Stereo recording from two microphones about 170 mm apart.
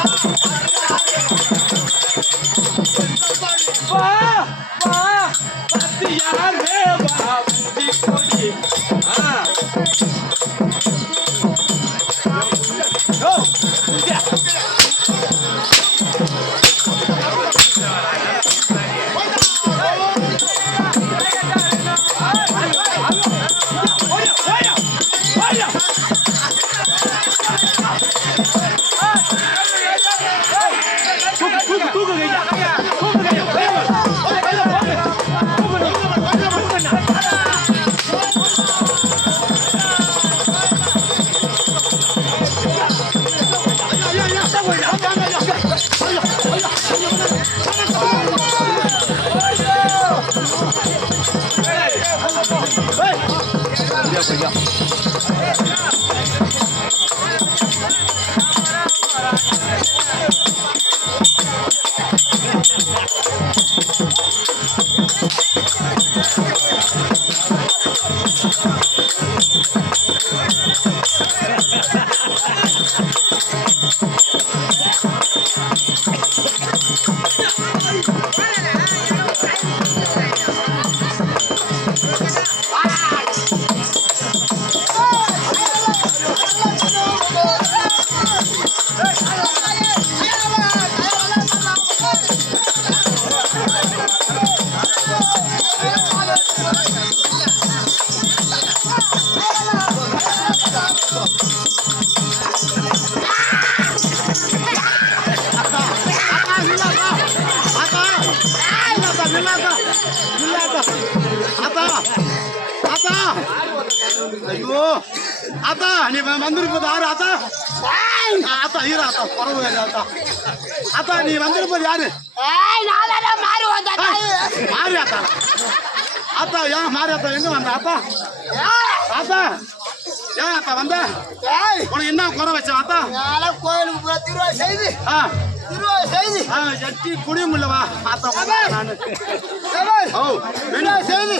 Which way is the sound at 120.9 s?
5° left (ahead or behind).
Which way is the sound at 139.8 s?
Centre (ahead or behind).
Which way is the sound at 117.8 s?
15° left (ahead or behind).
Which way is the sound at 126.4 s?
5° left (ahead or behind).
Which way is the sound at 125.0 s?
65° left (ahead or behind).